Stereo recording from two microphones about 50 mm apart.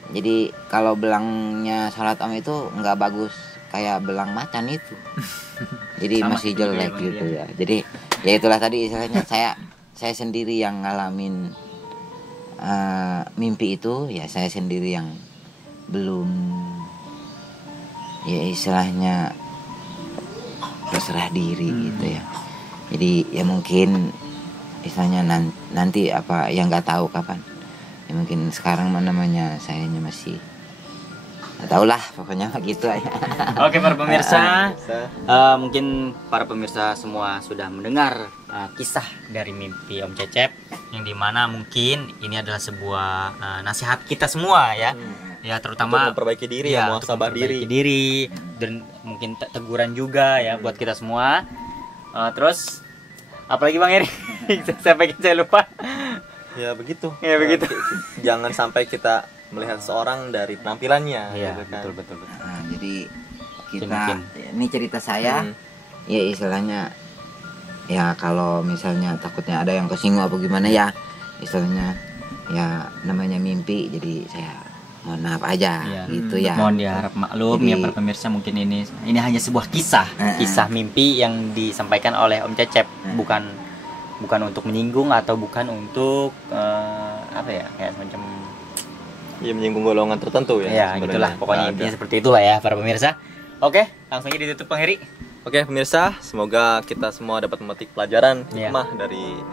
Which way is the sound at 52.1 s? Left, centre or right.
Right.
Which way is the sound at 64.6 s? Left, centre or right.
Left.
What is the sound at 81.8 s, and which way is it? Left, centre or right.
Speech, right.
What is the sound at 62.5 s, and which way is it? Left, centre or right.
Music, centre.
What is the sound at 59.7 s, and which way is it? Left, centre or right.
Speech, right.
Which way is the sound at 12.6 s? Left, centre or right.
Centre.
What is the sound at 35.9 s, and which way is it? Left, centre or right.
Speech, right.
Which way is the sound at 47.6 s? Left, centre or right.
Centre.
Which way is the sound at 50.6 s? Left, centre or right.
Centre.